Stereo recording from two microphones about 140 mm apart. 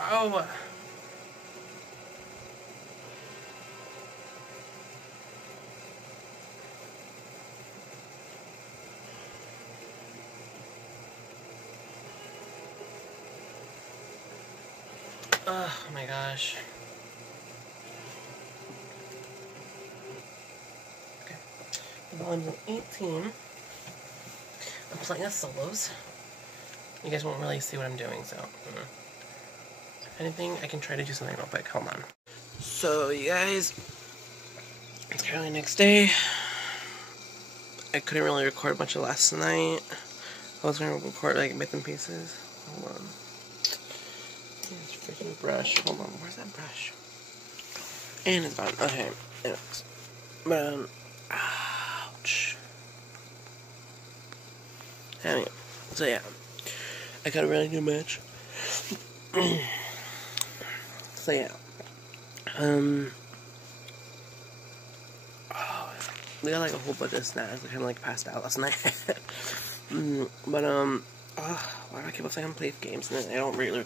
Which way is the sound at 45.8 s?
10° right (ahead or behind).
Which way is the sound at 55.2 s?
5° left (ahead or behind).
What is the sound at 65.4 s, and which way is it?
Speech, centre (ahead or behind).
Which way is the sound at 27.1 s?
Centre (ahead or behind).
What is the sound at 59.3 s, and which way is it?
Sniff, 15° left (ahead or behind).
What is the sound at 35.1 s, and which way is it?
Speech, 5° right (ahead or behind).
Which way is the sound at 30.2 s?
Centre (ahead or behind).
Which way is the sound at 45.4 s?
35° right (ahead or behind).